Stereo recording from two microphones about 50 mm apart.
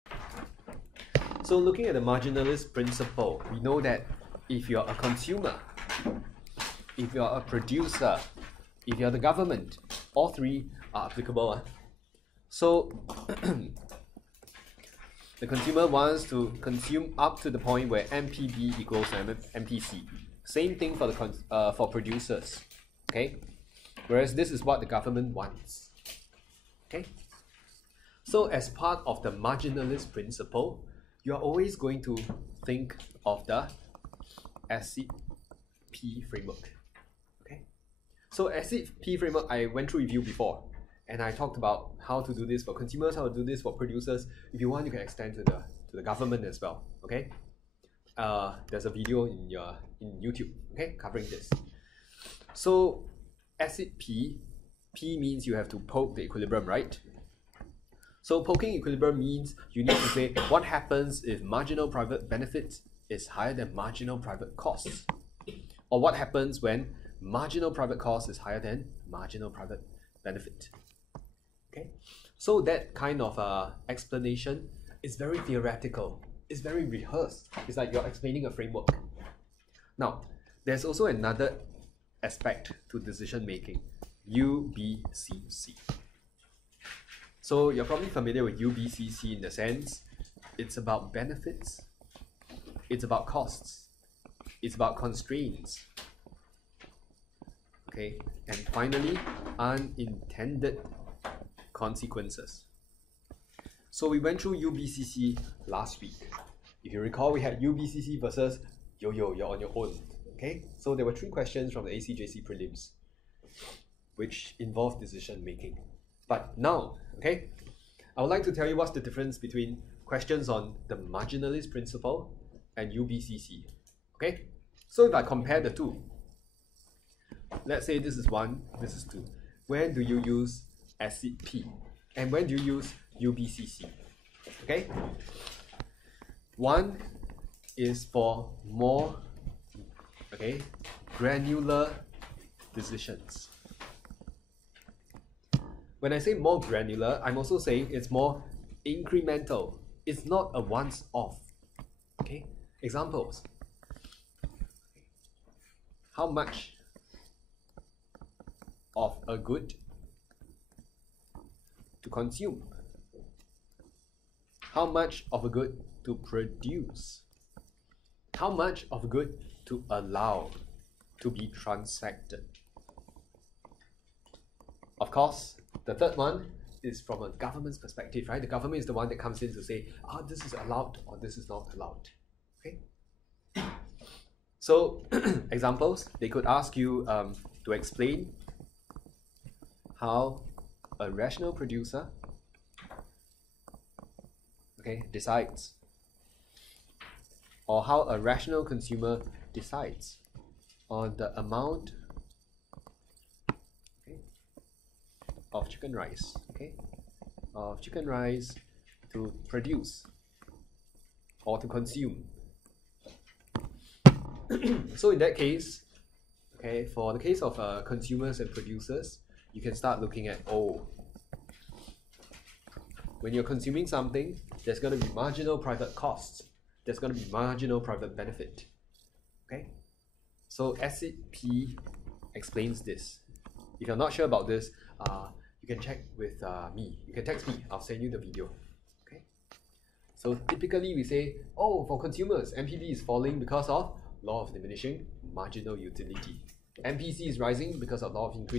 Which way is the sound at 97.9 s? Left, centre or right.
Centre.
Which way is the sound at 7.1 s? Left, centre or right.
Centre.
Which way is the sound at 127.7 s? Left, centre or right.
Centre.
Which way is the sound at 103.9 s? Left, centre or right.
Centre.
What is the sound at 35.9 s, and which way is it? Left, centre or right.
Speech, centre.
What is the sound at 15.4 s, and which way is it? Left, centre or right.
Speech, centre.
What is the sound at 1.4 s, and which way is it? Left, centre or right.
Speech, centre.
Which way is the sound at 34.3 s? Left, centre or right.
Centre.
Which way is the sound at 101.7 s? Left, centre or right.
Centre.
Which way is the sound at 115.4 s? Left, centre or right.
Centre.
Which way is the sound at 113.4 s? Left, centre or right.
Centre.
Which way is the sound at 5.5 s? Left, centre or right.
Centre.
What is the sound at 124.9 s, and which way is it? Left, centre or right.
Speech, centre.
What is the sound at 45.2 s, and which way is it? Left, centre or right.
Speech, centre.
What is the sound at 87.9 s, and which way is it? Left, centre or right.
Speech, centre.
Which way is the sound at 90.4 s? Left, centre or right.
Centre.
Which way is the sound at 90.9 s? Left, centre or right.
Centre.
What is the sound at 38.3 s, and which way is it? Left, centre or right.
Speech, centre.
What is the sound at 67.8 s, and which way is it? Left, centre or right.
Speech, centre.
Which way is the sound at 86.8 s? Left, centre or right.
Centre.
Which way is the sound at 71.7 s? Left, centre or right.
Centre.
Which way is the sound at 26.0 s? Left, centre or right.
Centre.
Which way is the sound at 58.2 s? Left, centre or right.
Centre.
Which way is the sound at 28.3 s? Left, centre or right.
Centre.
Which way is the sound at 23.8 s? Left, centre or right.
Centre.